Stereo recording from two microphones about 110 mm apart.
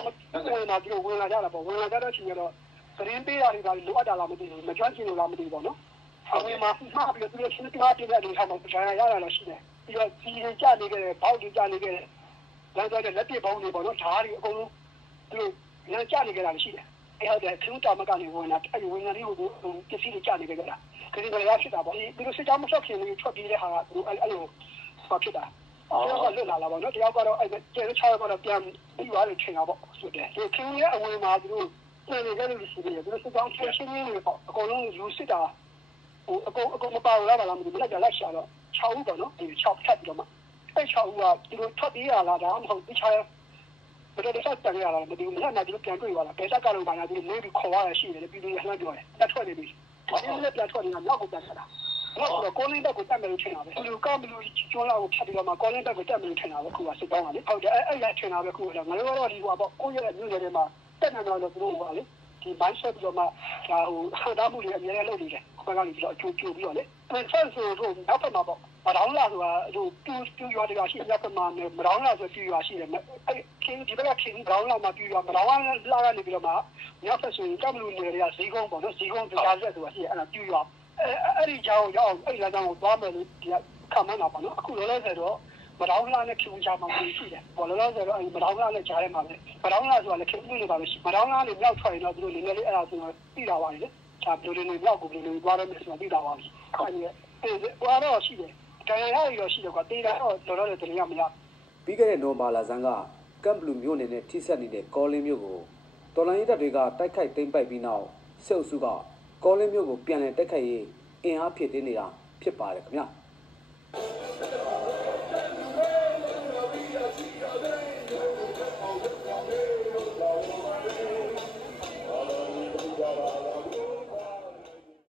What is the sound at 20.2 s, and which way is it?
Speech, 45° left (ahead or behind).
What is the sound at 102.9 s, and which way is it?
Speech, 25° left (ahead or behind).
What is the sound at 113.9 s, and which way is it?
Music, 45° left (ahead or behind).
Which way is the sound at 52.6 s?
45° left (ahead or behind).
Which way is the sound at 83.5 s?
20° left (ahead or behind).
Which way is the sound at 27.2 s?
45° left (ahead or behind).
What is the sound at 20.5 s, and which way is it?
Speech, 20° left (ahead or behind).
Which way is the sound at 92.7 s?
Centre (ahead or behind).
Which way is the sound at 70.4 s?
40° left (ahead or behind).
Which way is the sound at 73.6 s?
45° left (ahead or behind).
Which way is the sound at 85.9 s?
Centre (ahead or behind).